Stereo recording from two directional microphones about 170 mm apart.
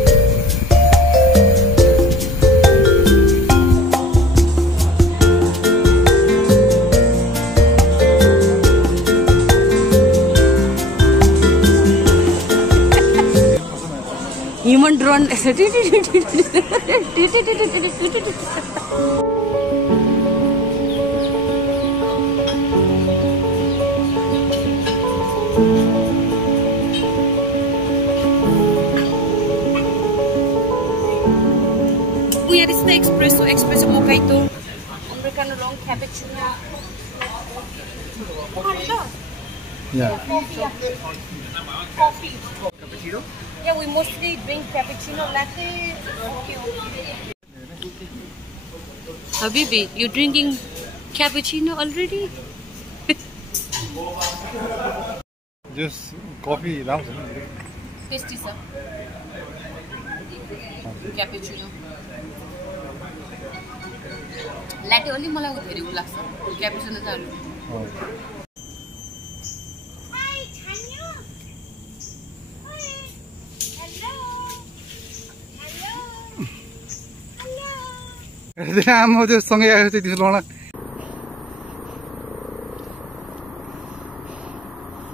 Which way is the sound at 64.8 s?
15° left (ahead or behind).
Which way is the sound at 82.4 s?
Centre (ahead or behind).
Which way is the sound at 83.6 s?
5° right (ahead or behind).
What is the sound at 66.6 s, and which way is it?
A woman's voice, 20° left (ahead or behind).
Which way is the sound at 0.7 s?
Centre (ahead or behind).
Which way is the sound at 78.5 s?
10° right (ahead or behind).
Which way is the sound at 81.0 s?
10° right (ahead or behind).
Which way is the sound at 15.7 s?
20° right (ahead or behind).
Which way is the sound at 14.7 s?
5° right (ahead or behind).